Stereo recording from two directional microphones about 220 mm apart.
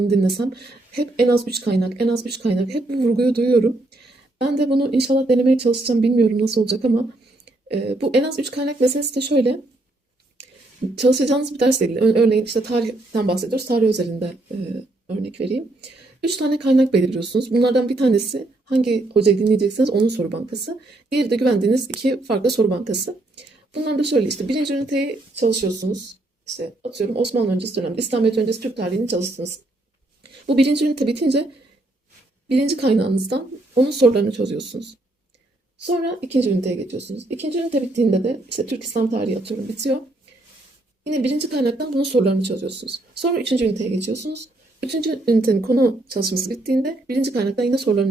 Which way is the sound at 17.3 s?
50° right (ahead or behind).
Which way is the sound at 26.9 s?
50° right (ahead or behind).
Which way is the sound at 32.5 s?
50° right (ahead or behind).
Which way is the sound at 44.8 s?
45° right (ahead or behind).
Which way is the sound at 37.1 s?
30° right (ahead or behind).